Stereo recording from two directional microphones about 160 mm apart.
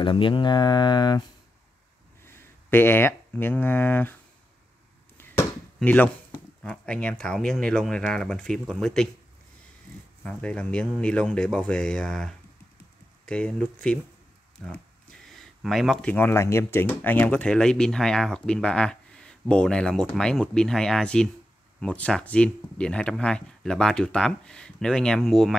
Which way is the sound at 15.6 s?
Centre (ahead or behind).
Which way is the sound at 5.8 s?
10° left (ahead or behind).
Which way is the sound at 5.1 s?
15° left (ahead or behind).